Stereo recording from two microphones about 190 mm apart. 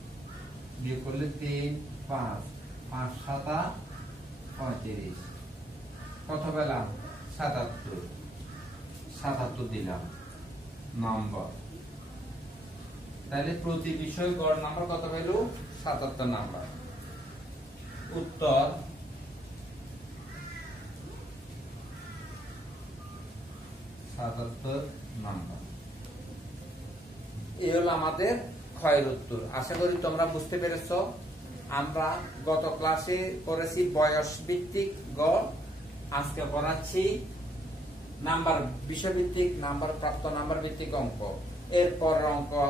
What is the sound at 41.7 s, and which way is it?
Speech, 20° left (ahead or behind).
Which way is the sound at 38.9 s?
25° left (ahead or behind).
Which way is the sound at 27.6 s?
25° left (ahead or behind).